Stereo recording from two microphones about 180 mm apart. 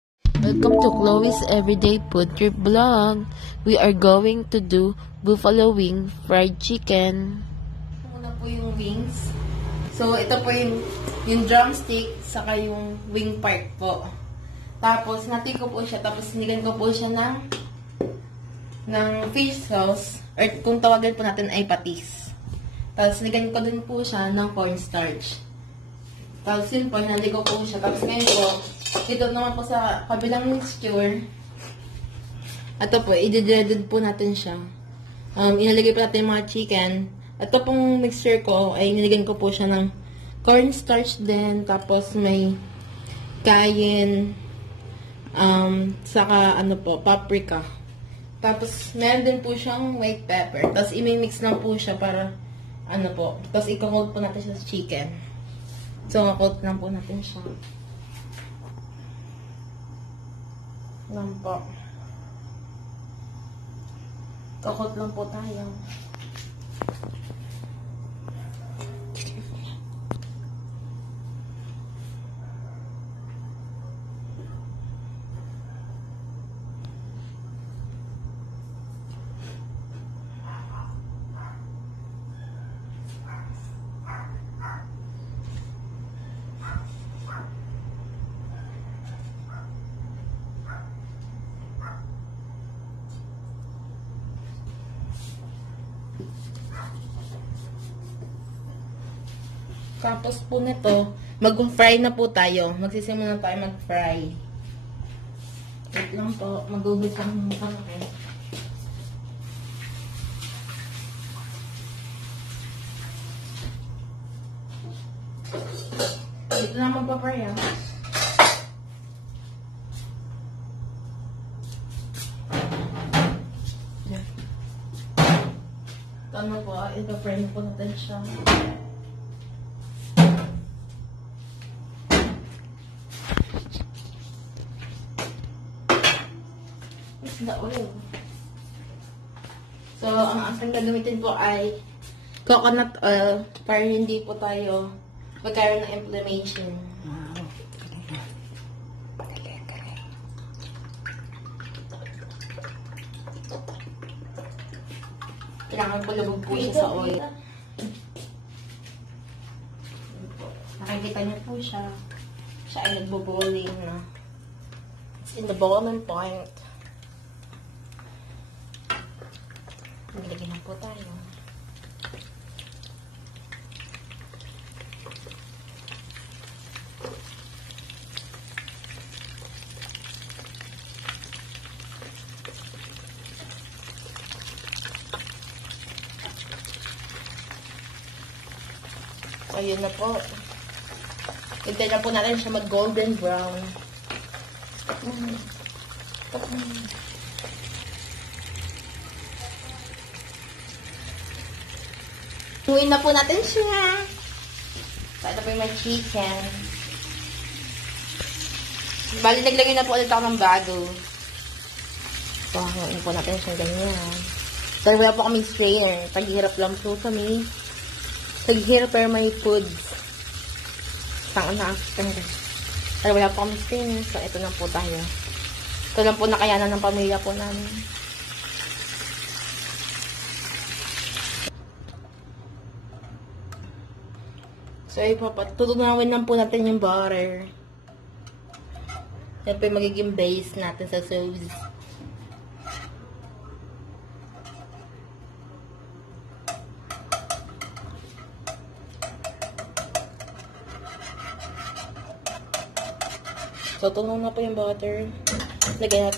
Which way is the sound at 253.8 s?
25° right (ahead or behind).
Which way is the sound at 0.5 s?
25° left (ahead or behind).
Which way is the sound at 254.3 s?
35° right (ahead or behind).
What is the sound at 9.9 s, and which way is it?
A woman's voice, 15° right (ahead or behind).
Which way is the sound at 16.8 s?
25° right (ahead or behind).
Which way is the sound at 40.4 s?
50° right (ahead or behind).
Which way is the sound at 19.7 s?
50° right (ahead or behind).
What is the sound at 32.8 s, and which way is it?
Speech, 50° right (ahead or behind).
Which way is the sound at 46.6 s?
45° right (ahead or behind).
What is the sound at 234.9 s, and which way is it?
Speech, 45° right (ahead or behind).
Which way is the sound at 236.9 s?
50° right (ahead or behind).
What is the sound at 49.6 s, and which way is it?
Speech, 50° right (ahead or behind).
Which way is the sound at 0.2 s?
Centre (ahead or behind).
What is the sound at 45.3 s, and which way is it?
Speech, 45° right (ahead or behind).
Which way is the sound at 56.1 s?
50° right (ahead or behind).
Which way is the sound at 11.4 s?
30° right (ahead or behind).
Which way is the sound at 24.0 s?
25° right (ahead or behind).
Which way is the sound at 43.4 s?
50° right (ahead or behind).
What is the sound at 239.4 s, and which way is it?
A woman's voice, 50° right (ahead or behind).